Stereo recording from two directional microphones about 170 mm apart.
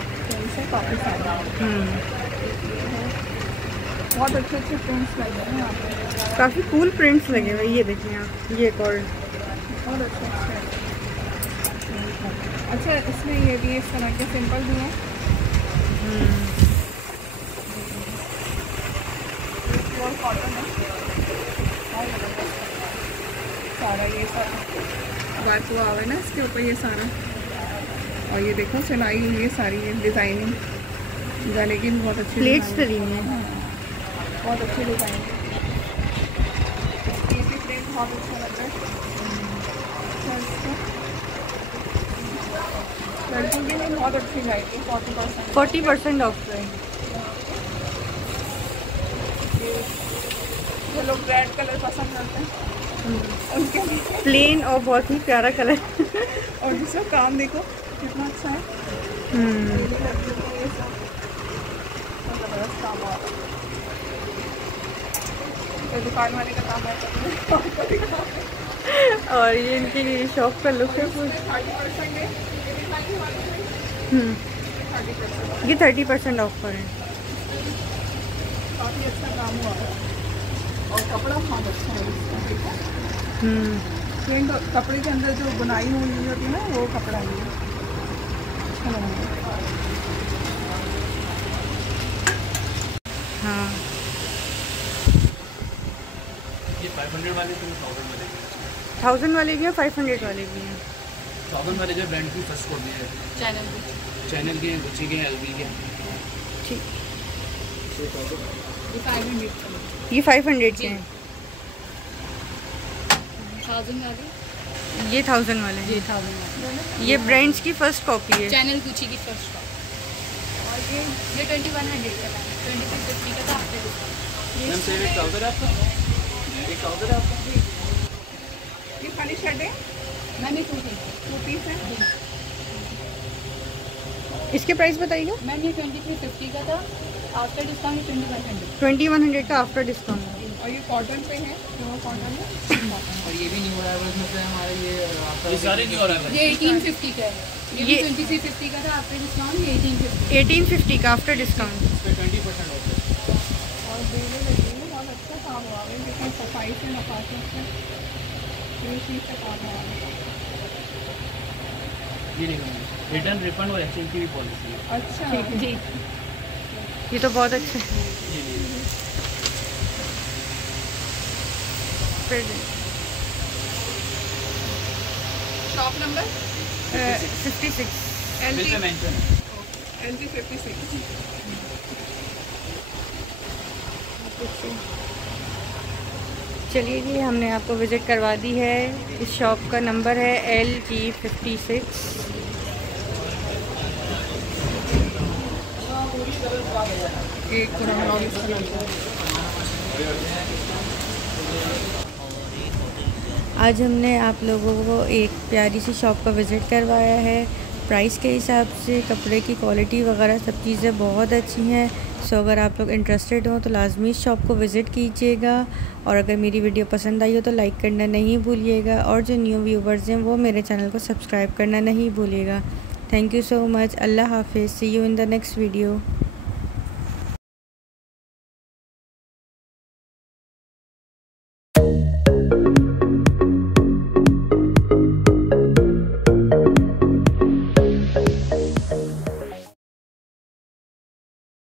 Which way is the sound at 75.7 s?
15° left (ahead or behind).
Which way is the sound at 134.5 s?
5° right (ahead or behind).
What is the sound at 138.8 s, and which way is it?
Speech, centre (ahead or behind).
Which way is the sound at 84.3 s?
30° right (ahead or behind).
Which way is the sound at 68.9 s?
10° left (ahead or behind).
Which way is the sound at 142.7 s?
Centre (ahead or behind).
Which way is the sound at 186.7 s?
5° right (ahead or behind).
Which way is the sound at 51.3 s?
35° right (ahead or behind).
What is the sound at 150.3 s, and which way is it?
Speech, 5° left (ahead or behind).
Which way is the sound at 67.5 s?
45° left (ahead or behind).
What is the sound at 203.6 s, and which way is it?
Speech, 55° right (ahead or behind).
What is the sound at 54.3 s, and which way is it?
Speech, 5° left (ahead or behind).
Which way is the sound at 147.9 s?
5° left (ahead or behind).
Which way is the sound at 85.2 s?
20° right (ahead or behind).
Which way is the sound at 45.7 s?
Centre (ahead or behind).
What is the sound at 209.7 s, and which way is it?
Speech, 60° right (ahead or behind).